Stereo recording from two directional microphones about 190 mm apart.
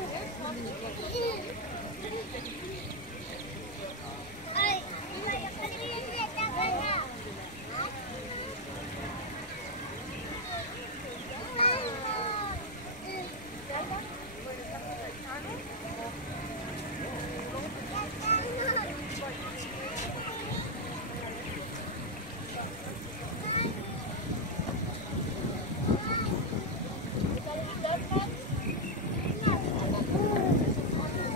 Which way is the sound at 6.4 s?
30° left (ahead or behind).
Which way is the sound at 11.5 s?
30° left (ahead or behind).